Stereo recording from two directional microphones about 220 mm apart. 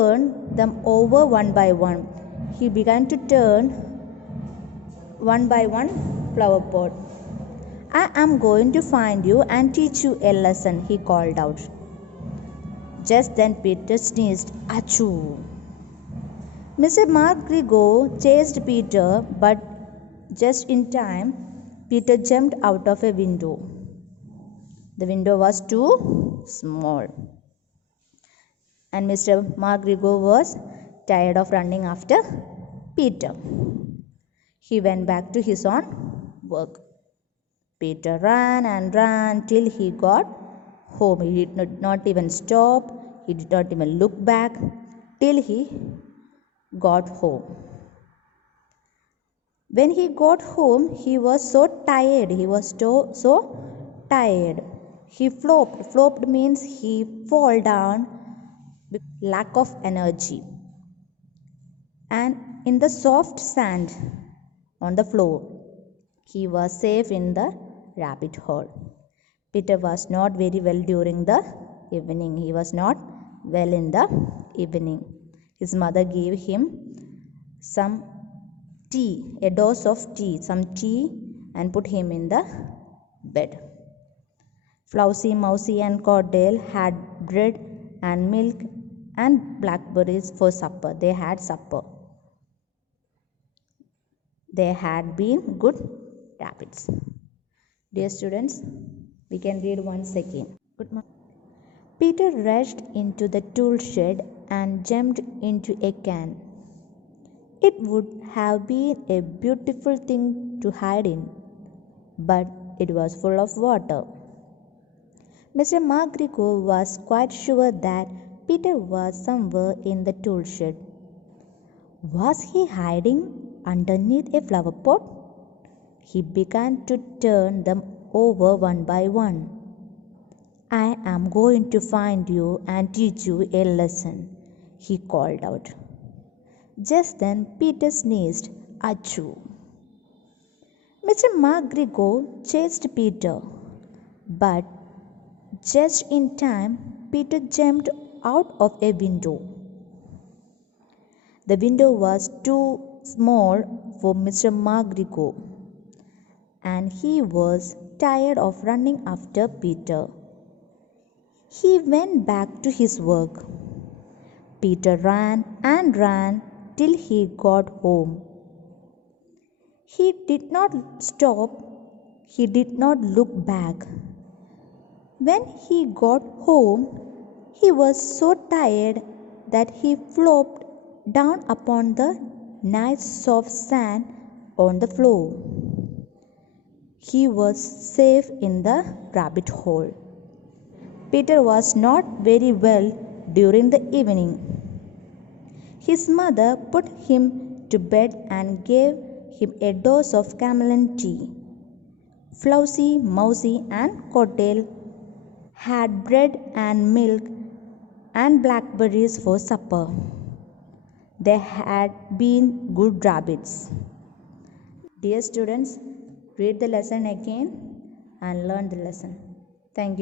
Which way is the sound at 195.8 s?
50° left (ahead or behind).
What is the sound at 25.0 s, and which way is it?
Speech, 45° left (ahead or behind).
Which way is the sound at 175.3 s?
50° left (ahead or behind).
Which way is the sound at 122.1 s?
45° left (ahead or behind).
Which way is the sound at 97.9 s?
45° left (ahead or behind).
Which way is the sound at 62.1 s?
50° left (ahead or behind).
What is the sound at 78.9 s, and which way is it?
A woman's voice, 45° left (ahead or behind).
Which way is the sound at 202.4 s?
50° left (ahead or behind).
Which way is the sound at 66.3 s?
50° left (ahead or behind).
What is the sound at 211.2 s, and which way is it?
A woman's voice, 50° left (ahead or behind).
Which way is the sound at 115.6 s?
45° left (ahead or behind).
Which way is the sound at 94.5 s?
50° left (ahead or behind).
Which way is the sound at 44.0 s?
50° left (ahead or behind).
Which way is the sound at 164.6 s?
45° left (ahead or behind).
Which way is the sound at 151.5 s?
45° left (ahead or behind).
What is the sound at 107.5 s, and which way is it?
A woman's voice, 45° left (ahead or behind).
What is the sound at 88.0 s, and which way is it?
A woman's voice, 50° left (ahead or behind).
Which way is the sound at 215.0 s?
45° left (ahead or behind).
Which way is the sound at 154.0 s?
45° left (ahead or behind).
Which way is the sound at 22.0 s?
45° left (ahead or behind).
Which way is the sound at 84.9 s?
50° left (ahead or behind).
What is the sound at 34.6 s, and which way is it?
Speech, 45° left (ahead or behind).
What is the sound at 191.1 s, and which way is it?
A woman's voice, 50° left (ahead or behind).